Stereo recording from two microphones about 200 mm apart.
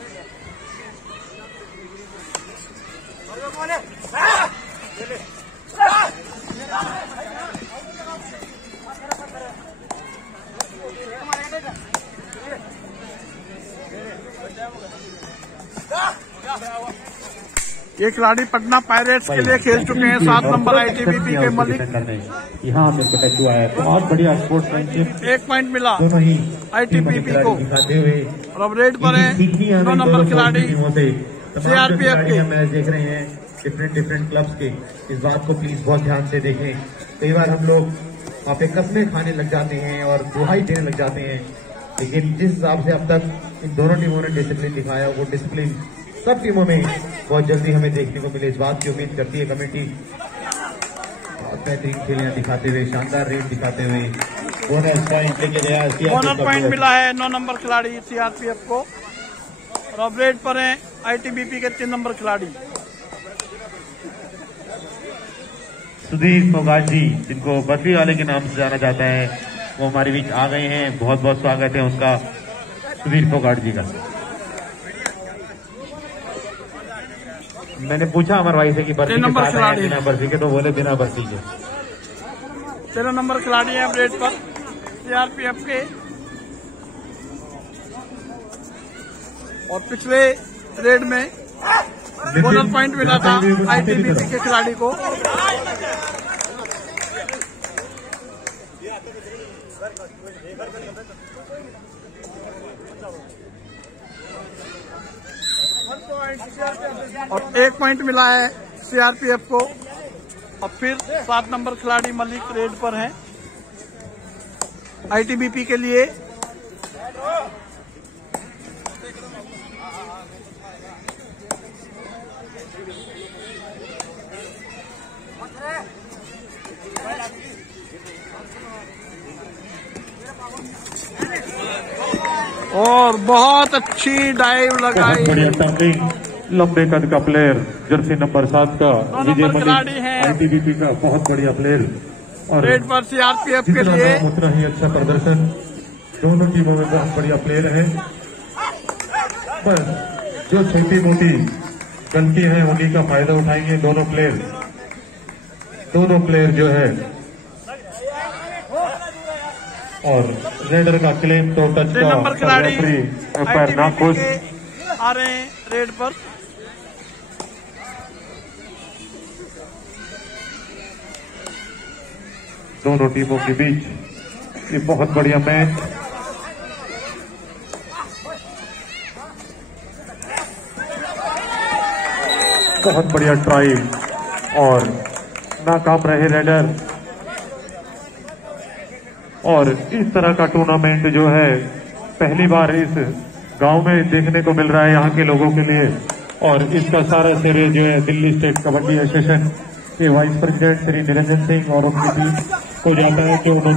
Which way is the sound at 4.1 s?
10° right (ahead or behind).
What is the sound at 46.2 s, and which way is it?
A man's voice, 55° right (ahead or behind).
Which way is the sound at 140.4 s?
55° right (ahead or behind).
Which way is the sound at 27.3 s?
55° right (ahead or behind).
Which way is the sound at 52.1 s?
55° right (ahead or behind).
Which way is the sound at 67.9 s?
10° left (ahead or behind).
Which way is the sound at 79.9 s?
20° left (ahead or behind).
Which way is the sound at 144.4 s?
65° right (ahead or behind).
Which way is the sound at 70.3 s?
20° left (ahead or behind).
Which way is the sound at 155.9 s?
60° right (ahead or behind).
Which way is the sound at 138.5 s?
30° right (ahead or behind).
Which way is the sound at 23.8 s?
30° right (ahead or behind).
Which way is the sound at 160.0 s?
35° right (ahead or behind).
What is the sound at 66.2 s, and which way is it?
A man's voice, 10° left (ahead or behind).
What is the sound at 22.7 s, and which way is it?
Speech, 35° right (ahead or behind).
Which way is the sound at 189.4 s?
5° left (ahead or behind).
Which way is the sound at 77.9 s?
15° left (ahead or behind).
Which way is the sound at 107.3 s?
15° right (ahead or behind).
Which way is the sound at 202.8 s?
35° right (ahead or behind).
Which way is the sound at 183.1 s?
Centre (ahead or behind).